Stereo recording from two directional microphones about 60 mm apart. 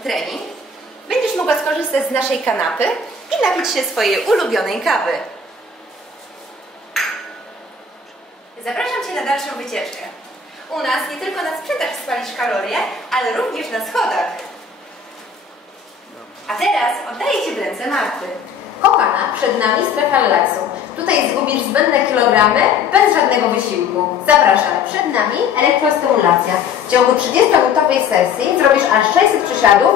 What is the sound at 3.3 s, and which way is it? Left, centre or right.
A woman's voice, centre.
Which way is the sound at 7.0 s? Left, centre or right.
Centre.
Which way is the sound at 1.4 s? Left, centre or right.
Centre.